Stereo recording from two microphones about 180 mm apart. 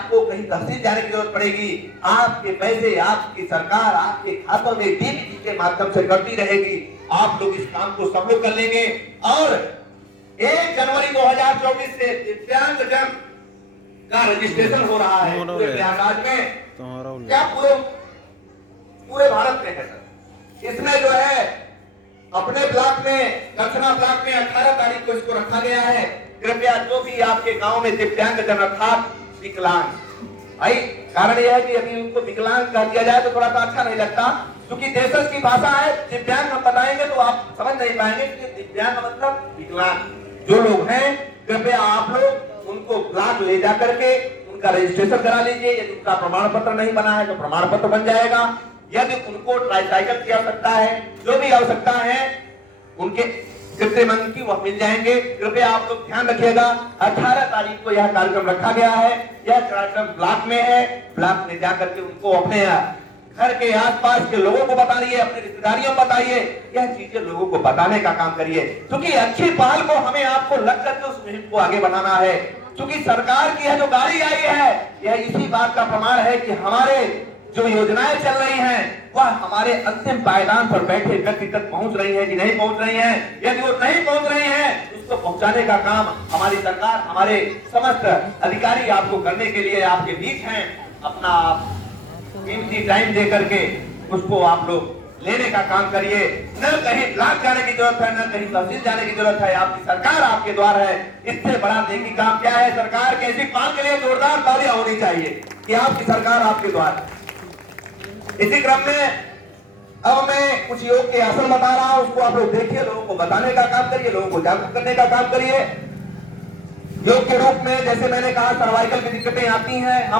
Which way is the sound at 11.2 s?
35° left (ahead or behind).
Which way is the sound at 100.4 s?
5° left (ahead or behind).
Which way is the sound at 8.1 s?
45° right (ahead or behind).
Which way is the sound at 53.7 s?
Centre (ahead or behind).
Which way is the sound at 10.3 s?
15° left (ahead or behind).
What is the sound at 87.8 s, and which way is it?
A man's voice, 5° left (ahead or behind).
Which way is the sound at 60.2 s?
5° left (ahead or behind).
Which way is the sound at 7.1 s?
30° right (ahead or behind).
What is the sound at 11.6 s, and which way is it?
Speech, 50° left (ahead or behind).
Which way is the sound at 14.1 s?
75° left (ahead or behind).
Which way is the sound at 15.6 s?
35° left (ahead or behind).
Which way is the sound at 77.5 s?
5° left (ahead or behind).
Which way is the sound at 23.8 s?
60° left (ahead or behind).